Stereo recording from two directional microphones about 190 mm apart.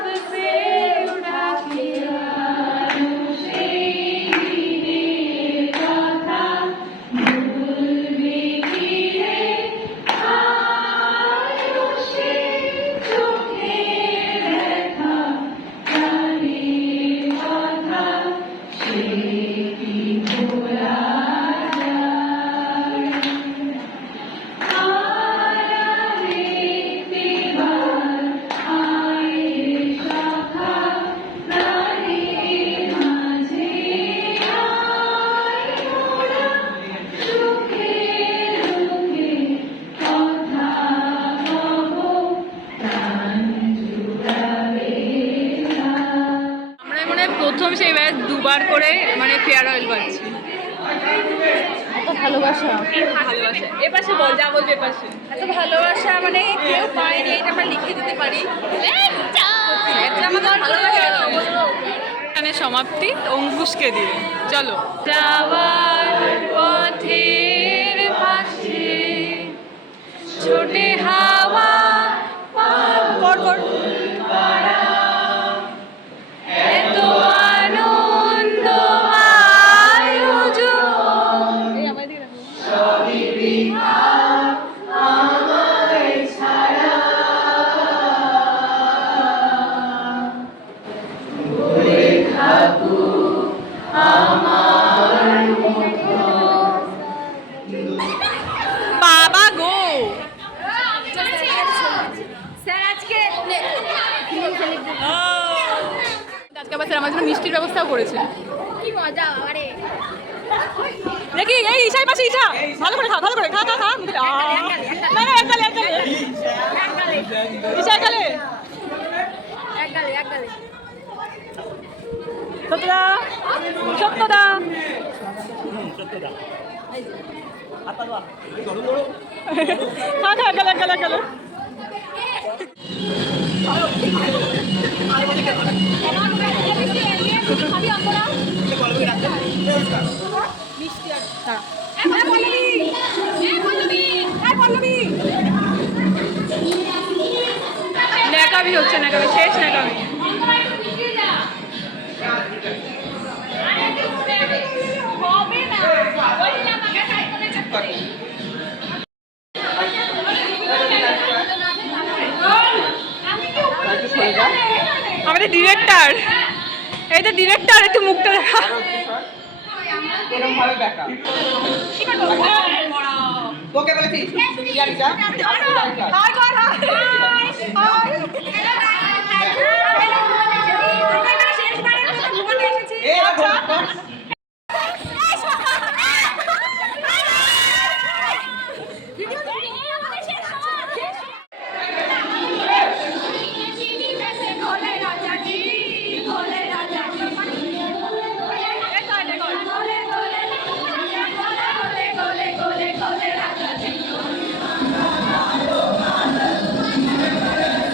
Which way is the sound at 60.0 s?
5° left (ahead or behind).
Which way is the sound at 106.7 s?
Centre (ahead or behind).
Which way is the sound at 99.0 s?
10° left (ahead or behind).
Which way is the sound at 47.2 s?
Centre (ahead or behind).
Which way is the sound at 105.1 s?
5° right (ahead or behind).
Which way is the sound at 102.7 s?
50° right (ahead or behind).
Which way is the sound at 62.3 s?
Centre (ahead or behind).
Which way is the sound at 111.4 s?
Centre (ahead or behind).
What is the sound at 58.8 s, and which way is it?
Speech, 20° left (ahead or behind).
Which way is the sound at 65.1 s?
5° right (ahead or behind).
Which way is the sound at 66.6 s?
10° right (ahead or behind).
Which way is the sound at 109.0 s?
45° left (ahead or behind).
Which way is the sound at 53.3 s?
20° right (ahead or behind).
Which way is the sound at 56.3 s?
10° right (ahead or behind).